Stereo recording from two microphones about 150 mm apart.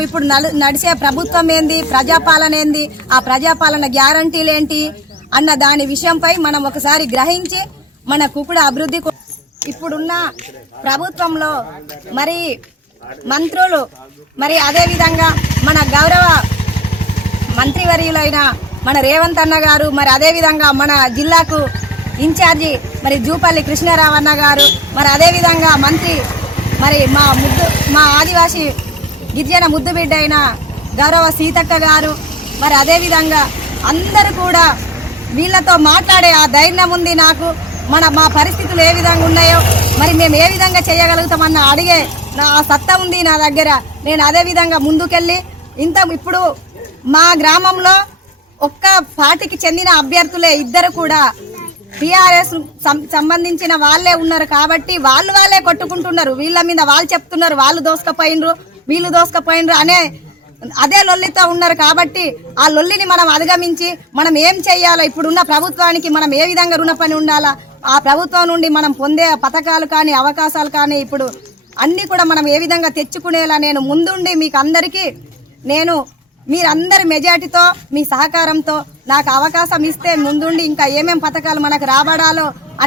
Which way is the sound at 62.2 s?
20° right (ahead or behind).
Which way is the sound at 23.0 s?
20° right (ahead or behind).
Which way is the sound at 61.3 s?
20° right (ahead or behind).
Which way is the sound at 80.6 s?
25° right (ahead or behind).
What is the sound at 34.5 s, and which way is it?
Speech, 20° right (ahead or behind).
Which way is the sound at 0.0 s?
20° right (ahead or behind).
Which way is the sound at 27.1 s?
20° right (ahead or behind).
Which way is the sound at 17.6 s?
20° right (ahead or behind).